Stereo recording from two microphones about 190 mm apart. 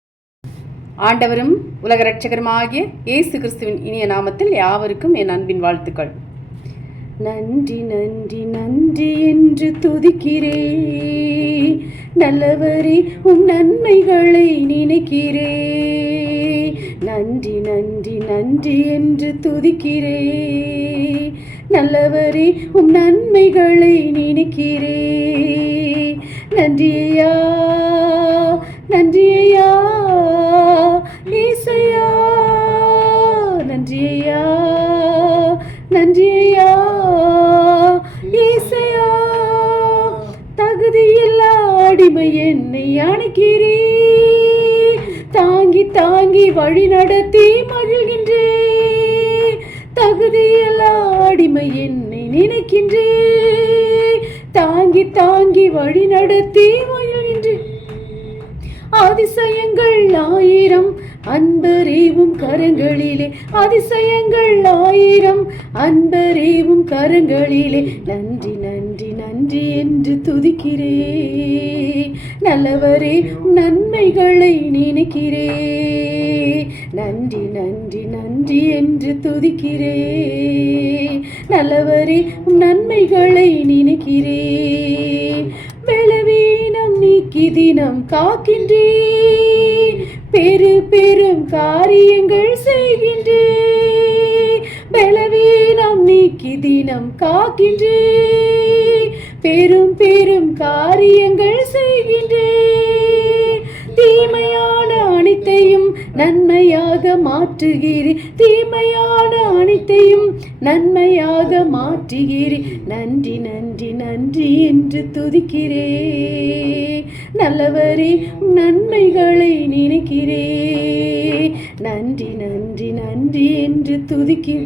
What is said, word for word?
ஆண்டவரும் உலக இரட்சகருமாகிய இயேசு கிறிஸ்துவின் இனிய நாமத்தில் யாவருக்கும் என் அன்பின் வாழ்த்துக்கள். நன்றி நன்றி நன்றி என்று துதிக்கிறேன், நல்லவரே உம் நன்மைகளை நினைக்கிறேன். நன்றி நன்றி நன்றி என்று துதிக்கிறேன், நல்லவரே உம் நன்மைகளை நினைக்கிறேன். நன்றியா நன்றியா ஏசையா, நன்றியா நன்றியா ஏசையா. தகுதியில்லா அடிமை என்னை அணைக்கிறேன், தாங்கி தாங்கி வழி நடத்தி மகிழ்கின்றேன். தகுதியில்லா அடிமை என்னை நினைக்கின்றேன், தாங்கி தாங்கி வழி நடத்தி மகிழ்கின்றேன். அதிசயங்கள் ஆயிரம் அன்பரேவும் கரங்களிலே, அதிசயங்கள் ஆயிரம் அன்பரேவும் கரங்களிலே. நன்றி நன்றி நன்றி என்று துதிக்கிறேன், நல்லவரே நன்மைகளை நினைக்கிறேன். நன்றி நன்றி நன்றி என்று துதிக்கிறேன், நல்லவரே நன்மைகளை நினைக்கிறேன். பலவீனம் நீக்கி தினம் காக்கின்றேன், பெரு பெரும் காரியங்கள் செய்கின்றேன். பலவீனம் நீக்கி தினம் காக்கின்றேன், பெரும் பெரும் காரியங்கள் செய்கின்றேன். தீமையான அனைத்தையும் நன்மையாக மாற்றுகிறேன், தீமையான அனைத்தையும் நன்மையாக மாற்றுகிறேன். நன்றி நன்றி நன்றி என்று துதிக்கிறேன், நல்லவரே நன்மைகளை நினைக்கிறேன். நன்றி நன்றி நன்றி என்று துதிக்கிறேன்.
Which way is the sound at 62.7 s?
15° left (ahead or behind).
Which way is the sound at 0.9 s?
15° left (ahead or behind).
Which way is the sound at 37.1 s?
15° left (ahead or behind).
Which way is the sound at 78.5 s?
10° left (ahead or behind).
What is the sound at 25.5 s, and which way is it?
Female singing, 15° left (ahead or behind).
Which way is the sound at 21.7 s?
15° left (ahead or behind).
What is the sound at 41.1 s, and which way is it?
Music, 15° left (ahead or behind).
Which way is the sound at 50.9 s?
15° left (ahead or behind).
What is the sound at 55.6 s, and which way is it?
Music, 15° left (ahead or behind).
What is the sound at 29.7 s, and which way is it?
Humming, 15° left (ahead or behind).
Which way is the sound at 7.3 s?
15° left (ahead or behind).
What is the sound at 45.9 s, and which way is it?
Music, 15° left (ahead or behind).